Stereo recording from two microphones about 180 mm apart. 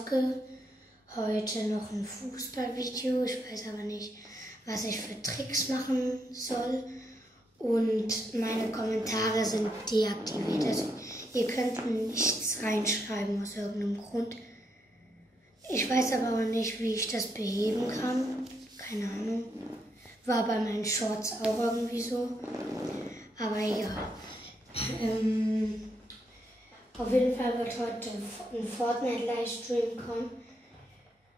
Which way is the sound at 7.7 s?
15° left (ahead or behind).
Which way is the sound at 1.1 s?
20° left (ahead or behind).